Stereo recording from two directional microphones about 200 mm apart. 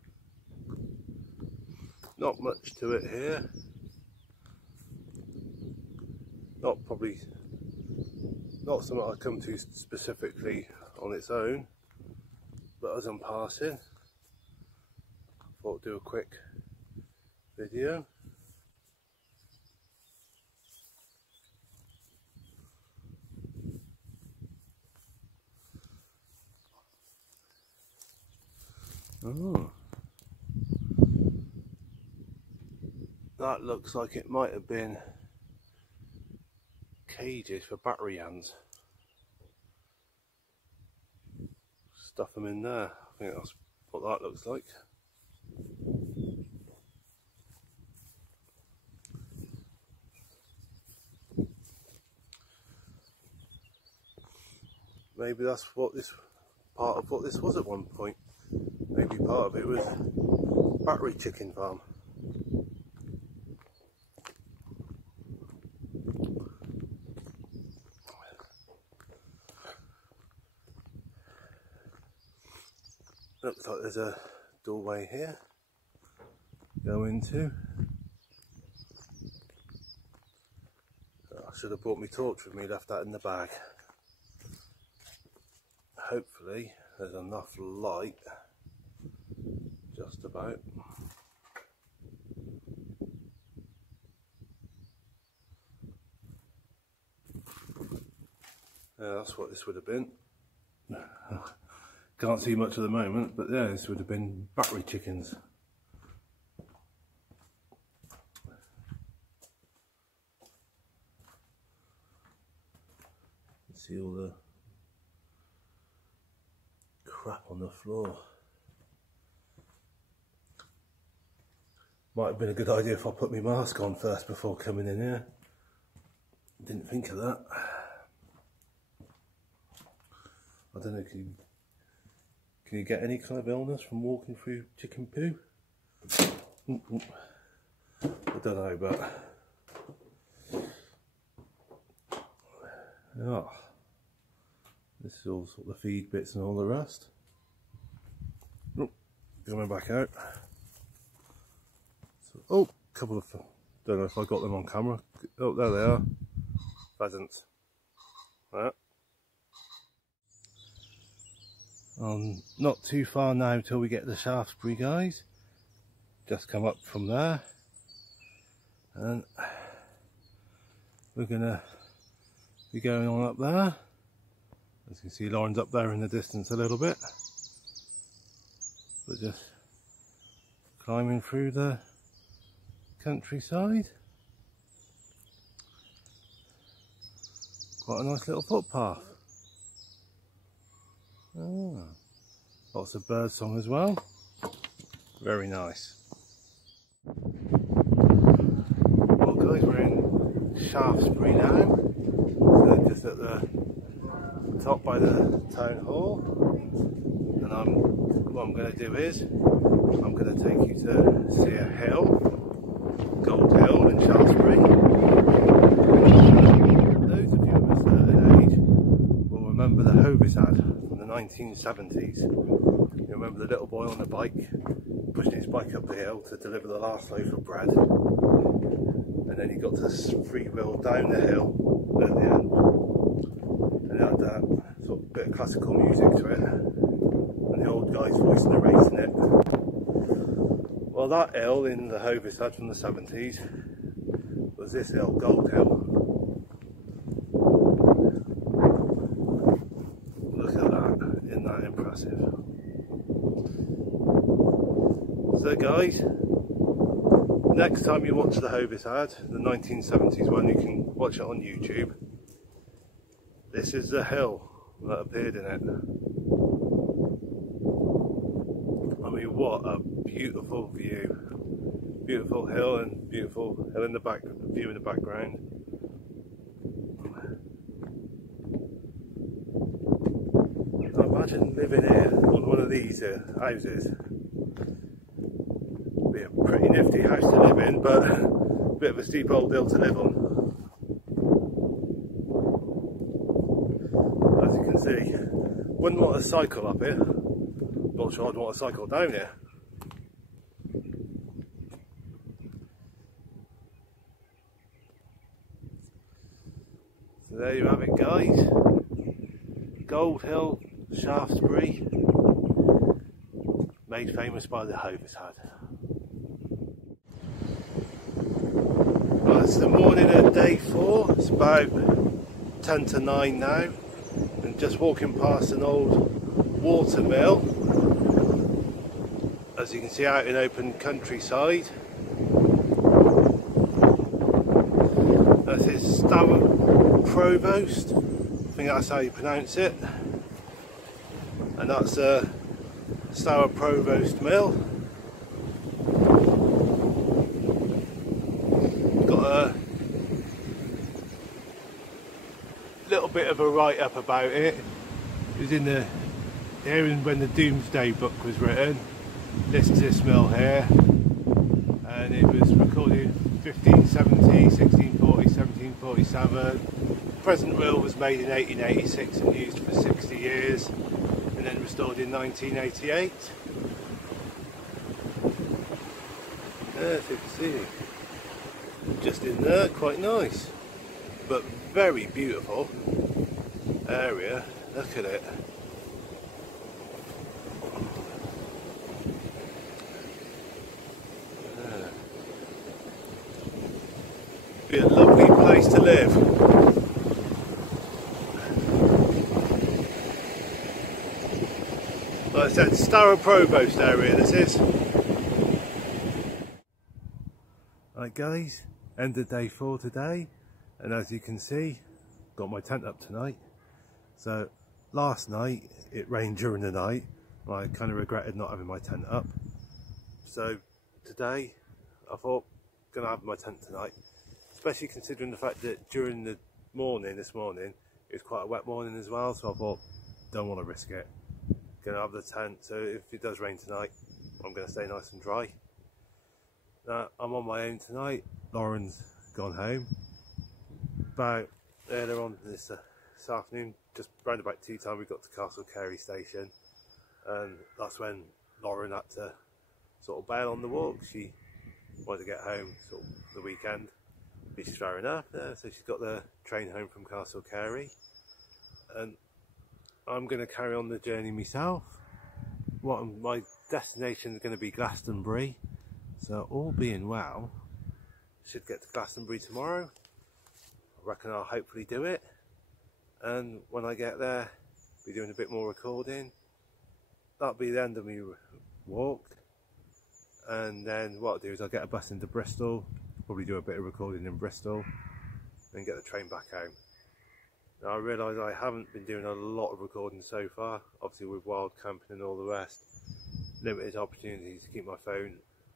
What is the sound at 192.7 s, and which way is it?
Speech, 10° right (ahead or behind).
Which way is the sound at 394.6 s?
Centre (ahead or behind).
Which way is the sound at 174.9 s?
Centre (ahead or behind).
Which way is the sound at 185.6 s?
10° right (ahead or behind).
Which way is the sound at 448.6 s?
10° left (ahead or behind).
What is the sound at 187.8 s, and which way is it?
Speech, 10° right (ahead or behind).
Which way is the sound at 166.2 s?
10° right (ahead or behind).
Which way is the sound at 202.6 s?
10° right (ahead or behind).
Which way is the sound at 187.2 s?
40° right (ahead or behind).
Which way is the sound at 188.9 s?
10° right (ahead or behind).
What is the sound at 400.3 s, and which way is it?
Vehicle, 50° right (ahead or behind).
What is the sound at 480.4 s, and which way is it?
Speech, 10° left (ahead or behind).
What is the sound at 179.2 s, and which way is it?
Speech, 10° right (ahead or behind).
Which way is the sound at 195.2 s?
Centre (ahead or behind).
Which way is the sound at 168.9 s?
10° right (ahead or behind).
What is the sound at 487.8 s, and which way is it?
Speech, 10° left (ahead or behind).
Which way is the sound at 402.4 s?
Centre (ahead or behind).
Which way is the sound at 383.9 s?
5° right (ahead or behind).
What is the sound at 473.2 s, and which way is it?
Speech, 10° left (ahead or behind).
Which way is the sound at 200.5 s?
10° right (ahead or behind).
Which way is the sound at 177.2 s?
50° right (ahead or behind).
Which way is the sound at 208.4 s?
10° right (ahead or behind).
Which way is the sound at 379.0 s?
Centre (ahead or behind).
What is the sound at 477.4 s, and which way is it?
Speech, 10° left (ahead or behind).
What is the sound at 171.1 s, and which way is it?
Speech, 10° right (ahead or behind).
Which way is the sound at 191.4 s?
10° right (ahead or behind).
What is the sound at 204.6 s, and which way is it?
Speech, 10° right (ahead or behind).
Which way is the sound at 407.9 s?
10° left (ahead or behind).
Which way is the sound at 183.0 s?
10° right (ahead or behind).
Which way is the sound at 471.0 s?
10° left (ahead or behind).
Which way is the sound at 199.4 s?
5° right (ahead or behind).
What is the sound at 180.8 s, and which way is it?
Speech, 10° right (ahead or behind).